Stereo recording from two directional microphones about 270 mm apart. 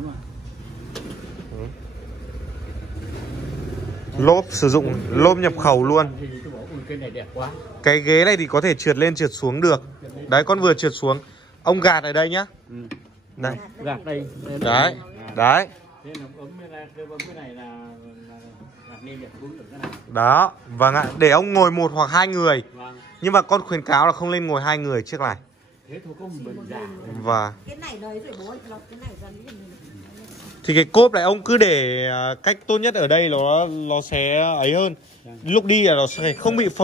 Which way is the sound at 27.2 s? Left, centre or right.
Centre.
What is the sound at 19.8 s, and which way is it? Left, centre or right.
Speech, centre.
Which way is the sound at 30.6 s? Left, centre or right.
Centre.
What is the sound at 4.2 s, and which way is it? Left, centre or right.
Speech, centre.